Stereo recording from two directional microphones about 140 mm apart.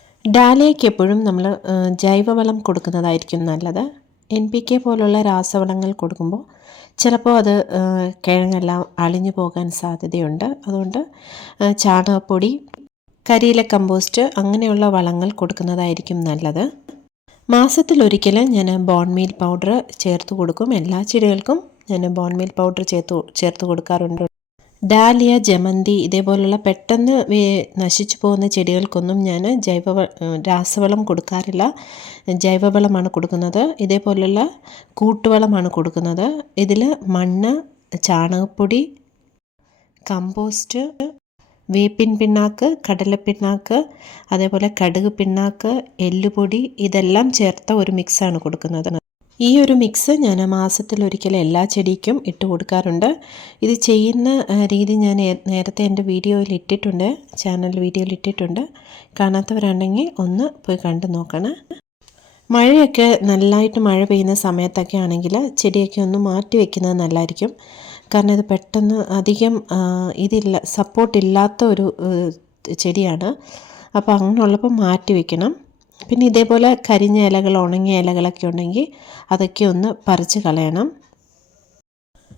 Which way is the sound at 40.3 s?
40° left (ahead or behind).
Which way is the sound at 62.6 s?
45° left (ahead or behind).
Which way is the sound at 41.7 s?
45° left (ahead or behind).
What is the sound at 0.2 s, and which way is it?
Speech, 40° left (ahead or behind).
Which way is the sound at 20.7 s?
45° left (ahead or behind).